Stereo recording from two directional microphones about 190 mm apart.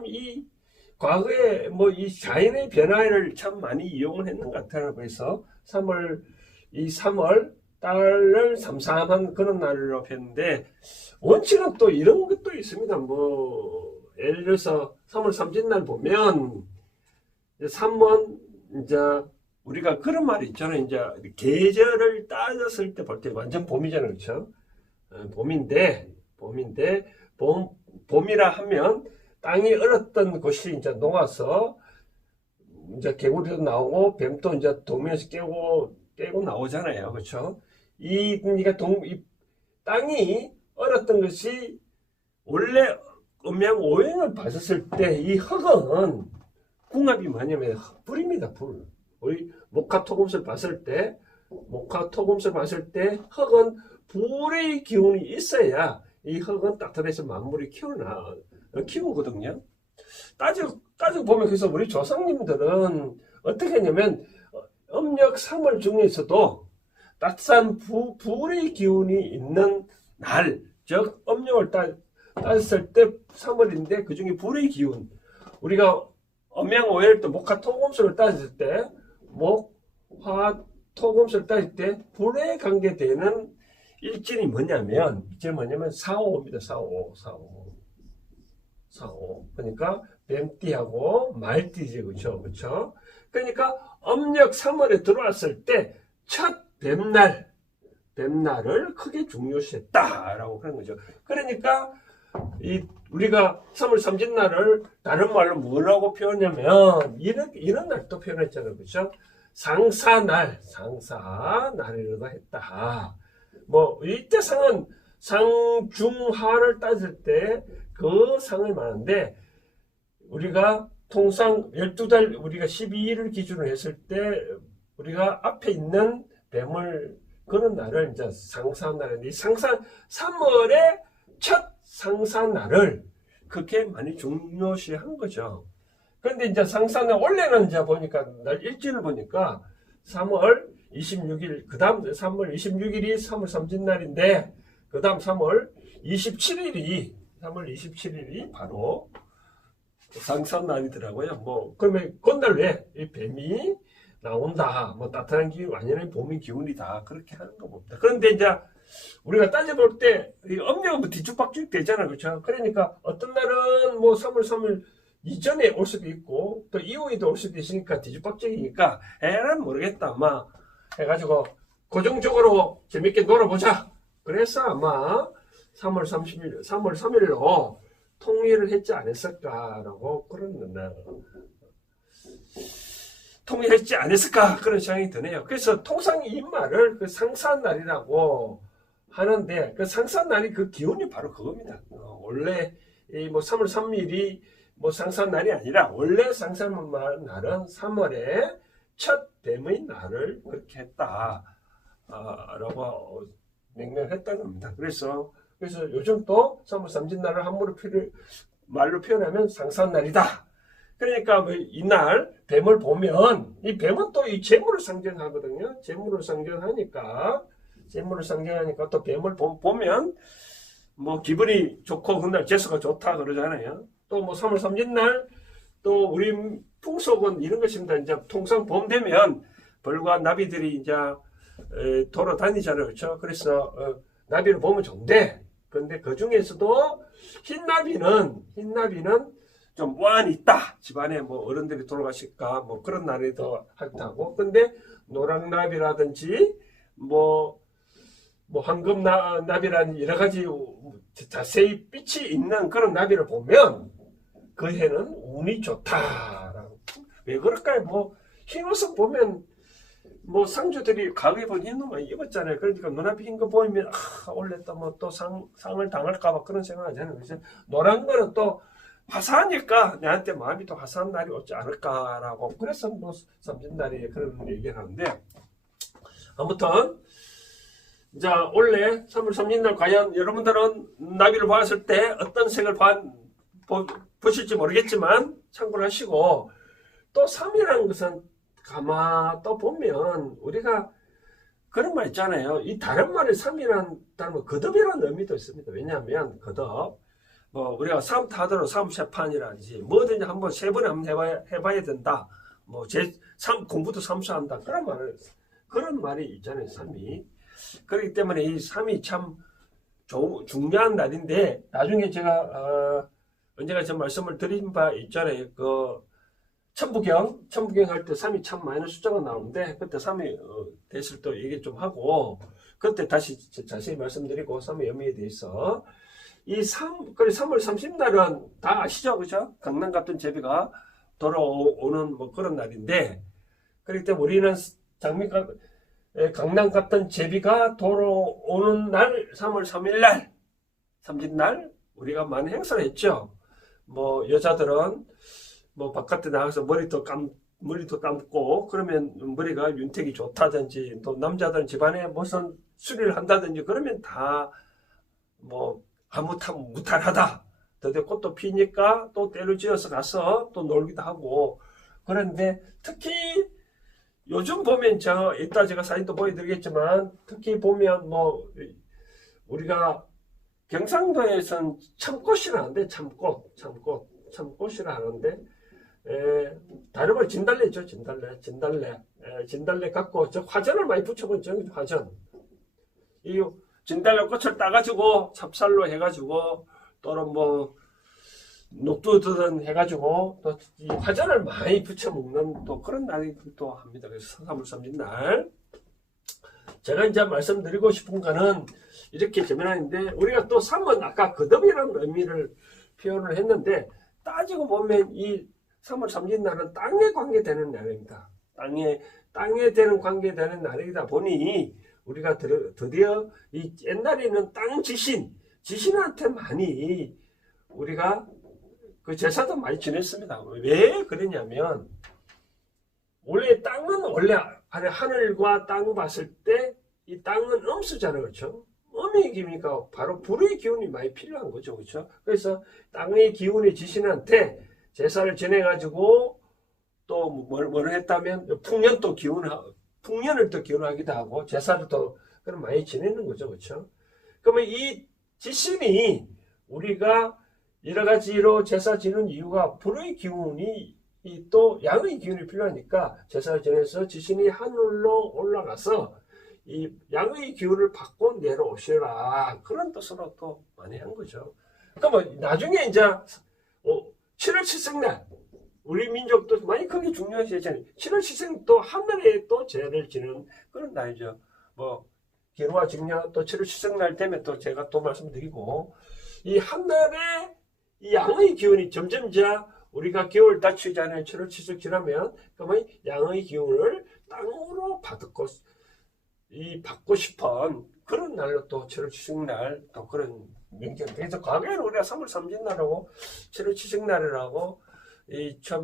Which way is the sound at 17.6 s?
Centre (ahead or behind).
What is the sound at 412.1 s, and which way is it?
Speech, 5° right (ahead or behind).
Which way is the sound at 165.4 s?
Centre (ahead or behind).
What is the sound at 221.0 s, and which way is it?
Speech, 10° left (ahead or behind).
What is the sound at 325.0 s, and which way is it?
A man's voice, centre (ahead or behind).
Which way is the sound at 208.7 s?
5° left (ahead or behind).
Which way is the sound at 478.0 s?
Centre (ahead or behind).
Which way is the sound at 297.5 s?
5° left (ahead or behind).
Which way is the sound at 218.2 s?
Centre (ahead or behind).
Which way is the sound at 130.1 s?
Centre (ahead or behind).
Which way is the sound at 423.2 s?
Centre (ahead or behind).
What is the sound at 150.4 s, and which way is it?
A man's voice, 5° left (ahead or behind).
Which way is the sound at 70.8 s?
5° right (ahead or behind).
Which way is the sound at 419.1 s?
5° right (ahead or behind).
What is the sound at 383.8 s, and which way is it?
Speech, 5° left (ahead or behind).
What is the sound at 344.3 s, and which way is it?
Speech, centre (ahead or behind).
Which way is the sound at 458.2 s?
5° right (ahead or behind).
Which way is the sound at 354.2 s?
5° left (ahead or behind).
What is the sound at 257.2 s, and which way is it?
A man's voice, 10° left (ahead or behind).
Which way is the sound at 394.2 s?
Centre (ahead or behind).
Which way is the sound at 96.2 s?
5° right (ahead or behind).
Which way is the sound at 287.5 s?
Centre (ahead or behind).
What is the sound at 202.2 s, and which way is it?
A man's voice, centre (ahead or behind).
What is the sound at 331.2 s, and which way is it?
Speech, centre (ahead or behind).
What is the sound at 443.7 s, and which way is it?
Speech, 5° left (ahead or behind).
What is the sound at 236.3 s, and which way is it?
A man's voice, 5° right (ahead or behind).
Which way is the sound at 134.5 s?
Centre (ahead or behind).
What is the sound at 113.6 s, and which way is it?
A man's voice, centre (ahead or behind).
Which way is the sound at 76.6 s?
5° left (ahead or behind).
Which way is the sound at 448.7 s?
5° right (ahead or behind).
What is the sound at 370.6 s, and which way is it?
Speech, 10° left (ahead or behind).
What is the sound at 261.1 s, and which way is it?
Speech, 10° left (ahead or behind).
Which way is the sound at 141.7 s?
5° right (ahead or behind).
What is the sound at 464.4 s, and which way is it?
Speech, 5° right (ahead or behind).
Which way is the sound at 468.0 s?
Centre (ahead or behind).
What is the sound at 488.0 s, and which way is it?
Speech, 5° left (ahead or behind).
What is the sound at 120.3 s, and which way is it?
Speech, centre (ahead or behind).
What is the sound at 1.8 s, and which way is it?
Speech, centre (ahead or behind).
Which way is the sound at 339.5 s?
5° left (ahead or behind).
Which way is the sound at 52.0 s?
5° right (ahead or behind).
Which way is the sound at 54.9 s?
Centre (ahead or behind).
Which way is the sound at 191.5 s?
10° left (ahead or behind).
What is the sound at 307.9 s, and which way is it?
A man's voice, 5° left (ahead or behind).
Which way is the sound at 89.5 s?
Centre (ahead or behind).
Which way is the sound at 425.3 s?
Centre (ahead or behind).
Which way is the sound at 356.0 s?
Centre (ahead or behind).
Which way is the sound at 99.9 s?
10° left (ahead or behind).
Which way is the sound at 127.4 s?
Centre (ahead or behind).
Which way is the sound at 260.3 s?
Centre (ahead or behind).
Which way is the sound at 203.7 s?
5° right (ahead or behind).